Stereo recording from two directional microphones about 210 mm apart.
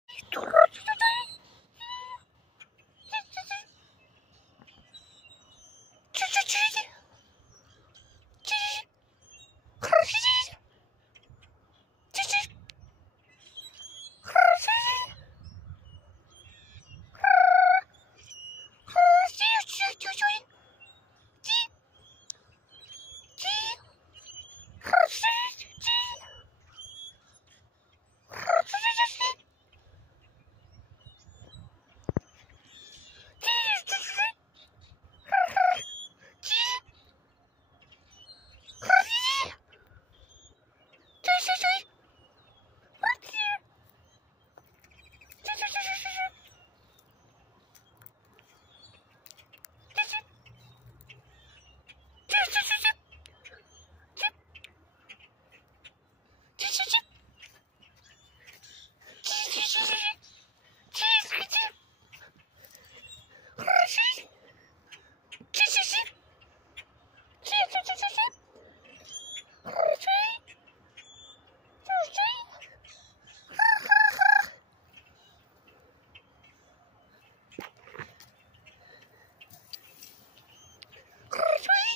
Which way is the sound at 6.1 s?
Centre (ahead or behind).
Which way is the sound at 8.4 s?
Centre (ahead or behind).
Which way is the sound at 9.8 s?
Centre (ahead or behind).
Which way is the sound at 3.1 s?
5° left (ahead or behind).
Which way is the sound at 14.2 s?
10° left (ahead or behind).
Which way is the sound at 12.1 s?
Centre (ahead or behind).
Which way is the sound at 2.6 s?
15° right (ahead or behind).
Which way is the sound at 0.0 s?
5° left (ahead or behind).